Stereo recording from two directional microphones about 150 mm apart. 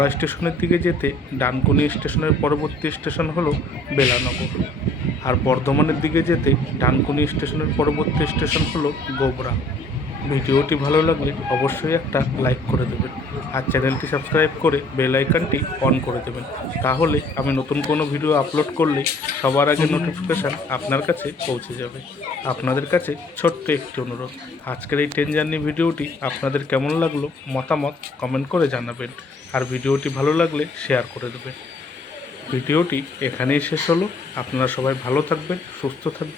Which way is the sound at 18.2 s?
15° left (ahead or behind).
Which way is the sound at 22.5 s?
15° left (ahead or behind).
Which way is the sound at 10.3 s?
20° left (ahead or behind).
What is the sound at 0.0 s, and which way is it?
Speech, 15° left (ahead or behind).